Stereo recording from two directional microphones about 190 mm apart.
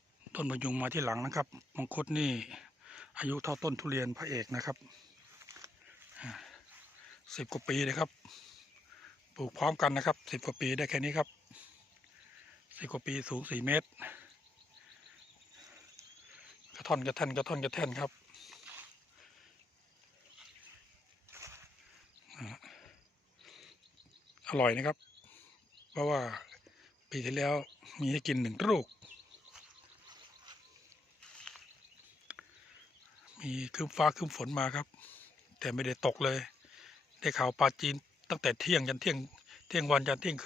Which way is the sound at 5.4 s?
15° right (ahead or behind).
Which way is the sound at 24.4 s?
5° left (ahead or behind).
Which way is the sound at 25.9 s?
Centre (ahead or behind).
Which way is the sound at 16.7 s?
Centre (ahead or behind).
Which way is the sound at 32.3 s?
5° right (ahead or behind).